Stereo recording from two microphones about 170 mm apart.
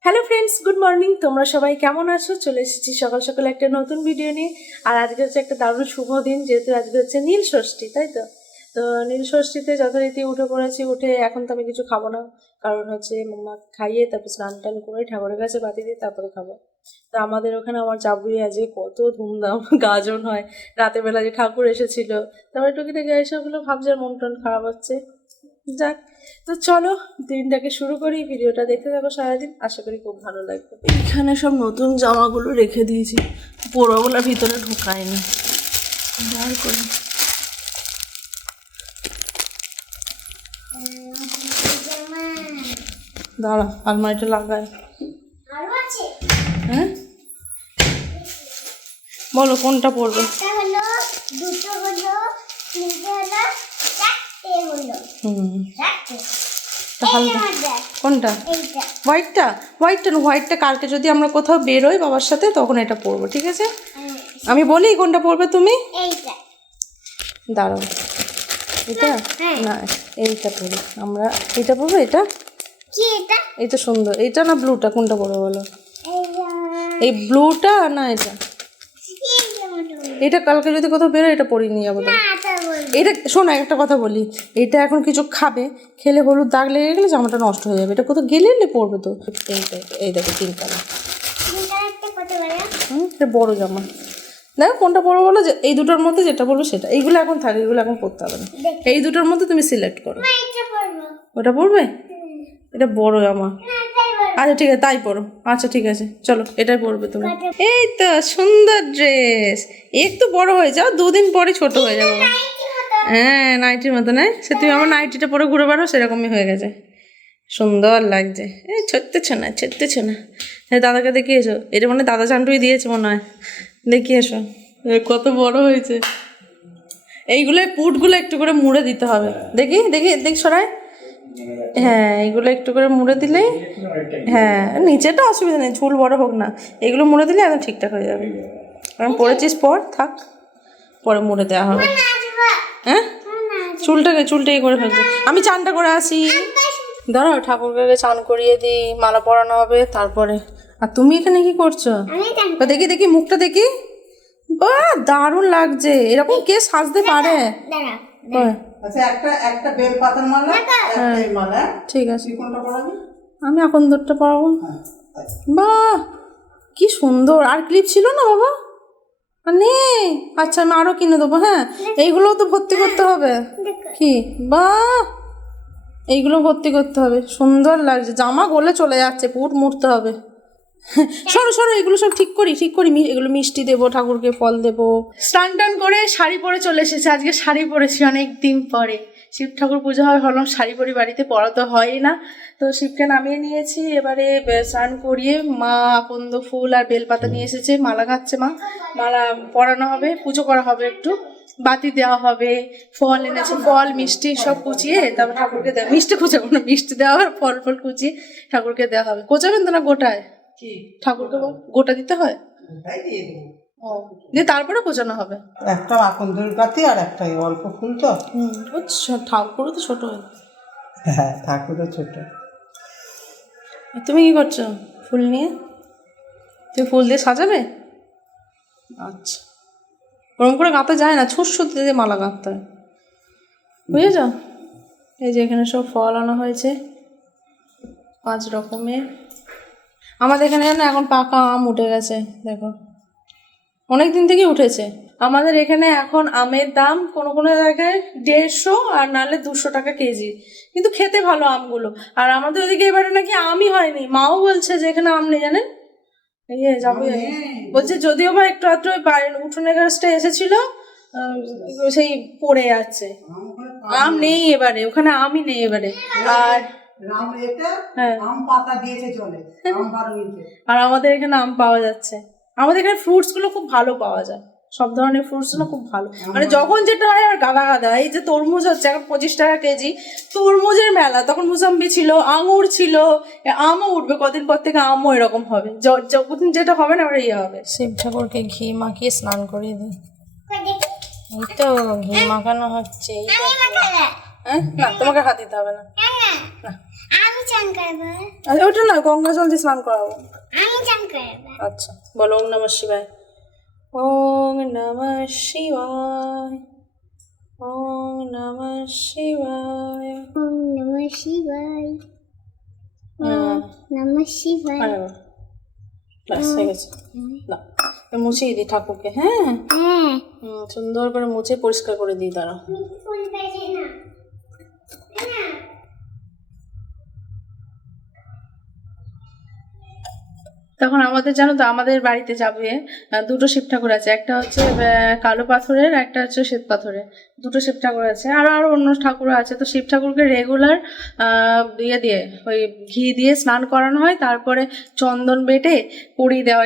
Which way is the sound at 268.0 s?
5° left (ahead or behind).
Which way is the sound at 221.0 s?
20° left (ahead or behind).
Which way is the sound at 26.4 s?
5° left (ahead or behind).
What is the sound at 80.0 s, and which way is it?
A woman's voice, centre (ahead or behind).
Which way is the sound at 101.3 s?
5° right (ahead or behind).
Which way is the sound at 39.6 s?
60° left (ahead or behind).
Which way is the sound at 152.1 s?
20° left (ahead or behind).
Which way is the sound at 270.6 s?
5° left (ahead or behind).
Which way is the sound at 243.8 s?
Centre (ahead or behind).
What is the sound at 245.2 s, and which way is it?
A woman's voice, 10° left (ahead or behind).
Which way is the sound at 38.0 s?
15° left (ahead or behind).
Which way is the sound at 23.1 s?
Centre (ahead or behind).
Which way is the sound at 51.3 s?
45° left (ahead or behind).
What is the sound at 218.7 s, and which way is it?
Speech, centre (ahead or behind).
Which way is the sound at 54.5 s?
Centre (ahead or behind).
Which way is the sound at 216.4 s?
20° left (ahead or behind).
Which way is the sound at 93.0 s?
Centre (ahead or behind).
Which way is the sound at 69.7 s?
5° left (ahead or behind).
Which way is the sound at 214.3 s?
Centre (ahead or behind).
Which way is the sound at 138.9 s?
Centre (ahead or behind).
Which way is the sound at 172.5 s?
15° left (ahead or behind).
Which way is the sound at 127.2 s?
5° right (ahead or behind).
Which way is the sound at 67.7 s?
10° right (ahead or behind).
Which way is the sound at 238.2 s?
Centre (ahead or behind).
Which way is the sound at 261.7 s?
5° left (ahead or behind).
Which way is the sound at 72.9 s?
45° right (ahead or behind).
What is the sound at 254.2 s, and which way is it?
A woman's voice, 5° left (ahead or behind).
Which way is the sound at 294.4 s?
Centre (ahead or behind).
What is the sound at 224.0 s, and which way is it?
Speech, 5° left (ahead or behind).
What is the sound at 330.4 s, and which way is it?
Speech, 10° left (ahead or behind).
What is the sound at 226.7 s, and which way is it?
Speech, 5° left (ahead or behind).